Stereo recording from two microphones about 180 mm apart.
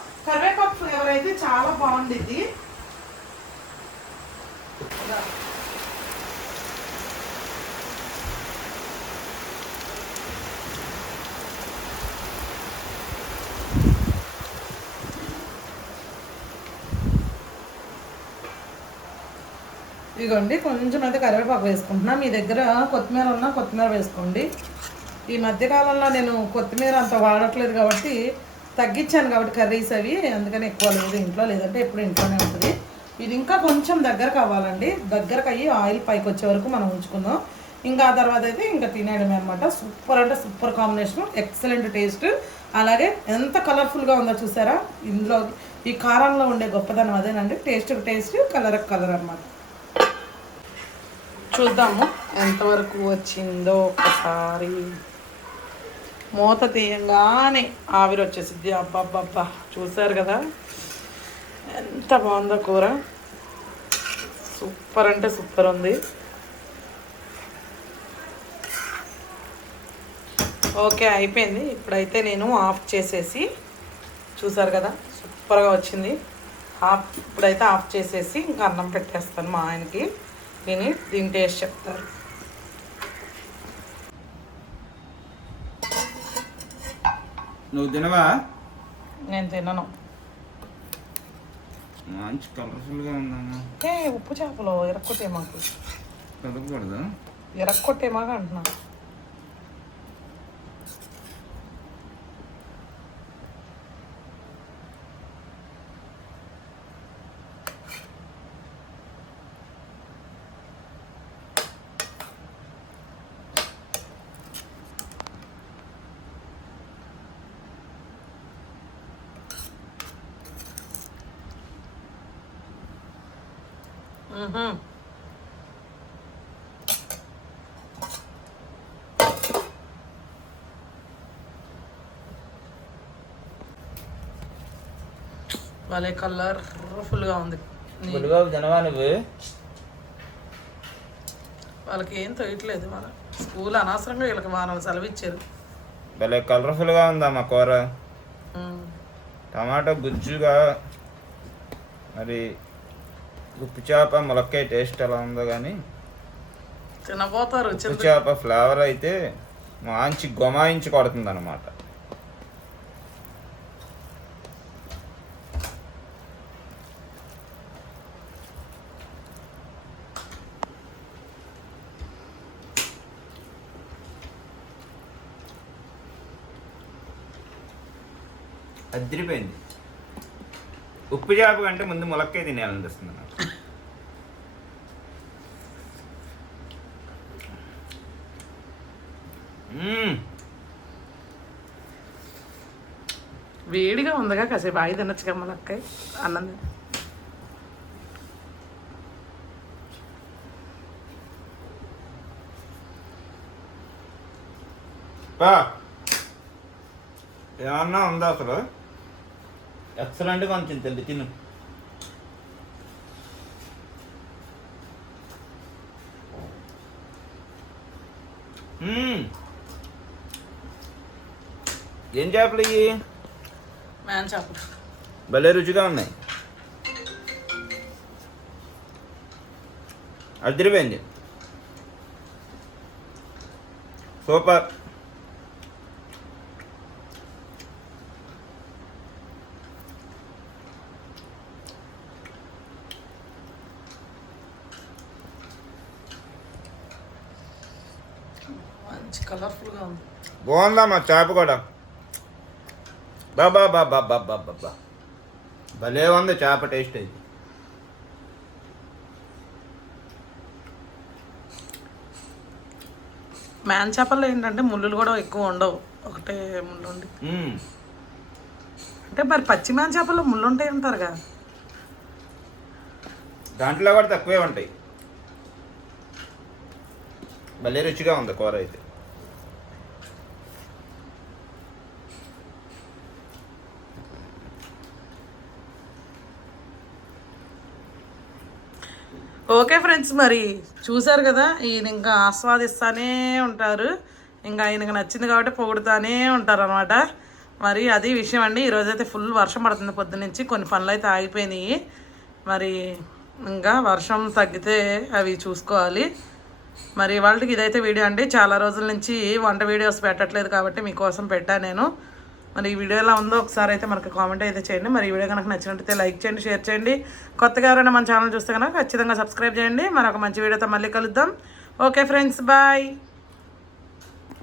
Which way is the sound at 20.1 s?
Centre (ahead or behind).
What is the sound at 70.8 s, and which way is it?
A woman's voice, 5° left (ahead or behind).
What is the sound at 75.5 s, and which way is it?
A woman's voice, 5° left (ahead or behind).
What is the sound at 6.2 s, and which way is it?
Rain, centre (ahead or behind).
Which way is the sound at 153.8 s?
5° right (ahead or behind).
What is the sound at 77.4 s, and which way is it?
A woman's voice, 5° left (ahead or behind).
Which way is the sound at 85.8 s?
40° right (ahead or behind).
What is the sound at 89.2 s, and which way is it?
A woman's voice, centre (ahead or behind).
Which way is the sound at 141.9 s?
Centre (ahead or behind).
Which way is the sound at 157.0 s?
Centre (ahead or behind).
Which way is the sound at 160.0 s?
5° right (ahead or behind).